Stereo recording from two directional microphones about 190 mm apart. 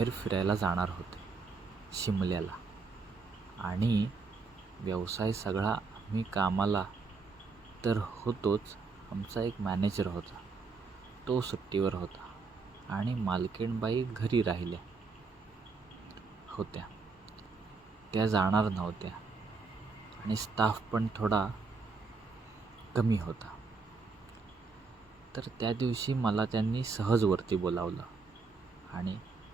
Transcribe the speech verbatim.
फिरायला जाणार होते शिमल्याला. आणि व्यवसाय सगळा आम्ही कामाला तर होतोच. आमचा एक मॅनेजर होता, तो सुट्टीवर होता आणि मालकीणबाई घरी राहिल्या होत्या. त्या जाणार नव्हत्या आणि स्टाफ पण थोडा कमी होता. तर त्या दिवशी मला त्यांनी सहज वरती बोलावलं आणि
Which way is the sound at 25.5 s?
20° right (ahead or behind).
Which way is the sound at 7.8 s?
15° right (ahead or behind).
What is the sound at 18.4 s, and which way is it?
Speech, 20° right (ahead or behind).